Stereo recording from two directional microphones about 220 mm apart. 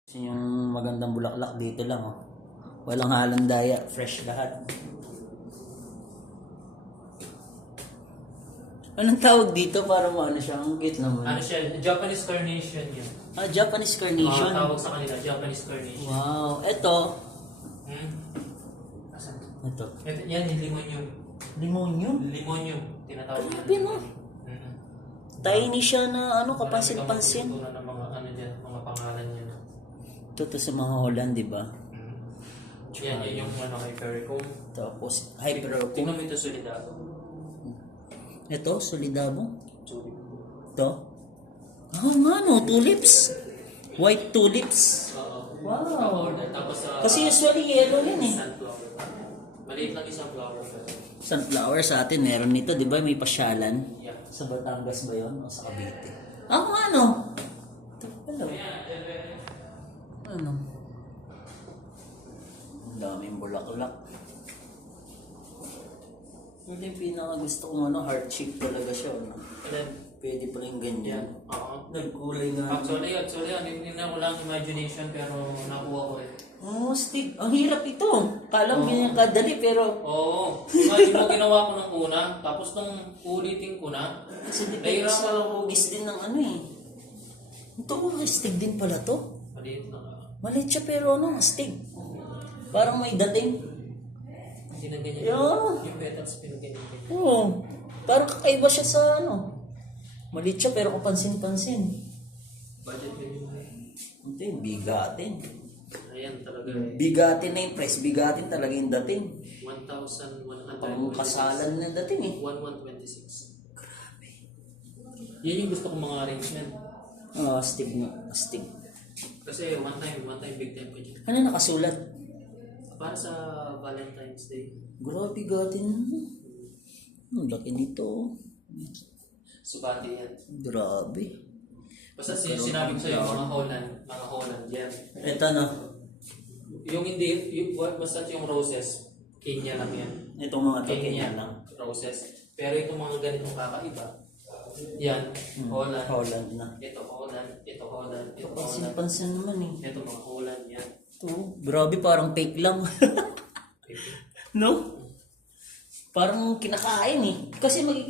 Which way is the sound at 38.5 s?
45° left (ahead or behind).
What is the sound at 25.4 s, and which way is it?
A woman's voice, 30° left (ahead or behind).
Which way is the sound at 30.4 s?
35° left (ahead or behind).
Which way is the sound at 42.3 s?
55° left (ahead or behind).